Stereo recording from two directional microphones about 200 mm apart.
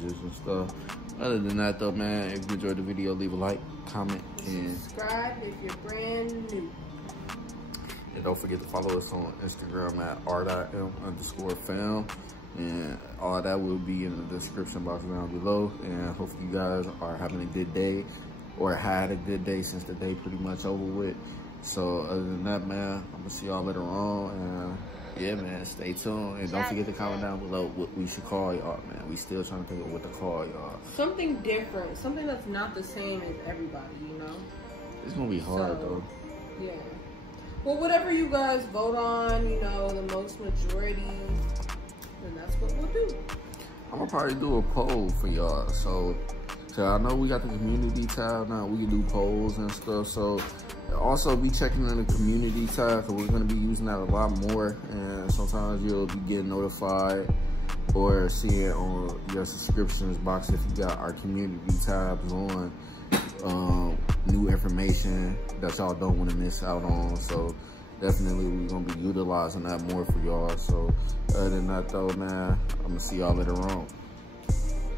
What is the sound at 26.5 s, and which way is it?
Speech, centre (ahead or behind).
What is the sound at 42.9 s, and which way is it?
A man's voice, 20° left (ahead or behind).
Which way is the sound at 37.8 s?
20° left (ahead or behind).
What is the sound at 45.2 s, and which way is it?
A man's voice, 15° left (ahead or behind).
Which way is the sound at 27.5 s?
10° left (ahead or behind).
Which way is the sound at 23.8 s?
5° right (ahead or behind).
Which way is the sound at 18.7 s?
15° left (ahead or behind).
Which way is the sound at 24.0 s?
15° left (ahead or behind).